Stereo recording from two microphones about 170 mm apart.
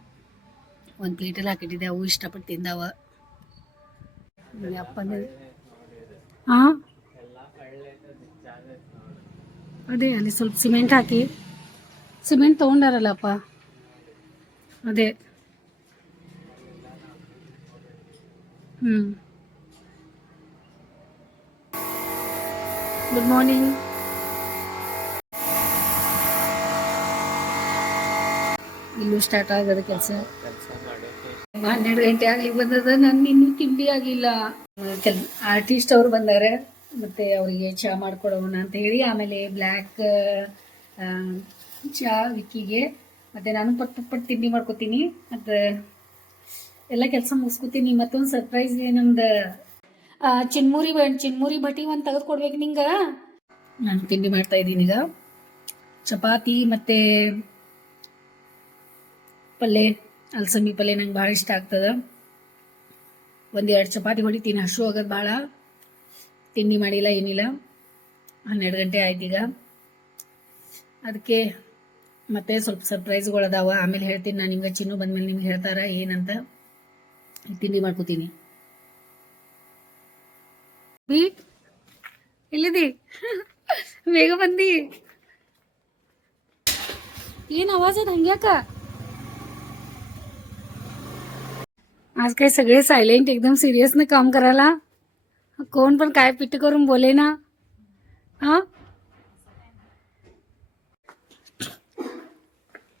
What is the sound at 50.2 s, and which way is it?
A woman's voice, 10° right (ahead or behind).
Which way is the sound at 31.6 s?
5° left (ahead or behind).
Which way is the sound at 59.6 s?
10° left (ahead or behind).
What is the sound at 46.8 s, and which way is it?
A woman's voice, 5° left (ahead or behind).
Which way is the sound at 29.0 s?
10° right (ahead or behind).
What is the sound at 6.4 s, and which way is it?
Speech, 20° left (ahead or behind).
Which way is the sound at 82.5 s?
Centre (ahead or behind).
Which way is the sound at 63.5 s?
15° left (ahead or behind).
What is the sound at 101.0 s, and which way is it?
Cough, 10° left (ahead or behind).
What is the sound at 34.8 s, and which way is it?
Speech, 10° left (ahead or behind).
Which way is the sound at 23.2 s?
10° left (ahead or behind).